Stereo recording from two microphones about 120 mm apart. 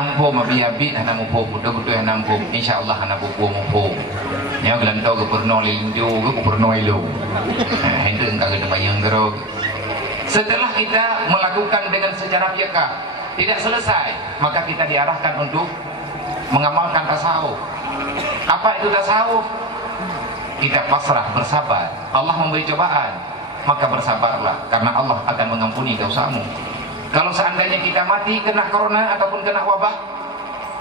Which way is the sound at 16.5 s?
40° right (ahead or behind).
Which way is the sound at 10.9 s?
40° right (ahead or behind).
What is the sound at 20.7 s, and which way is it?
A man's voice, 35° right (ahead or behind).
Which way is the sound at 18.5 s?
40° right (ahead or behind).